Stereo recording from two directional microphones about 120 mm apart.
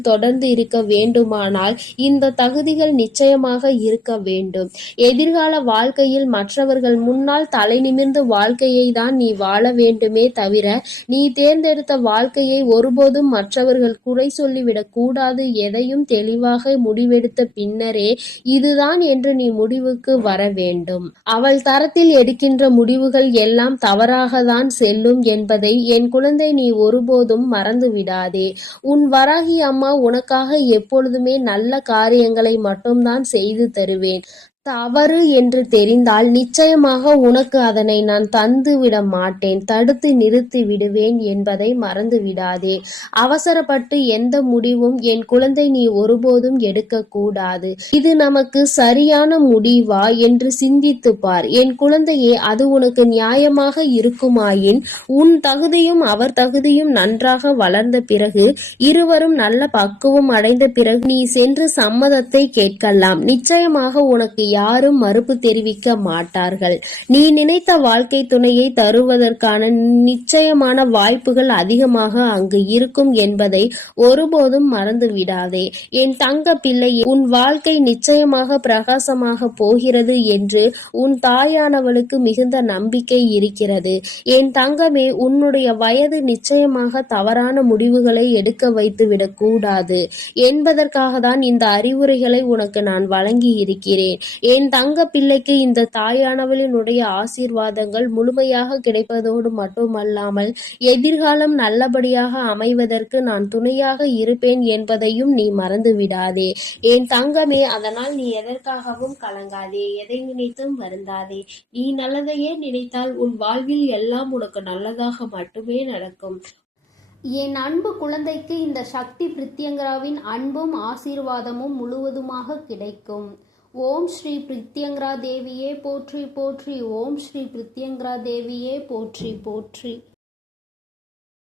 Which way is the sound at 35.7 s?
35° left (ahead or behind).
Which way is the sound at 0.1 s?
35° left (ahead or behind).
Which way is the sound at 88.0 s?
20° left (ahead or behind).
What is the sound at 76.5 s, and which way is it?
A woman's voice, 20° left (ahead or behind).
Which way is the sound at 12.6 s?
20° left (ahead or behind).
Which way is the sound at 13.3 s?
30° left (ahead or behind).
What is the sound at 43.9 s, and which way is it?
Speech, 35° left (ahead or behind).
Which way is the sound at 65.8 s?
25° left (ahead or behind).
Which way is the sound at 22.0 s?
30° left (ahead or behind).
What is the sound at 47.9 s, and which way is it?
Speech, 30° left (ahead or behind).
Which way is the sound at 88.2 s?
30° left (ahead or behind).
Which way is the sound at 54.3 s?
20° left (ahead or behind).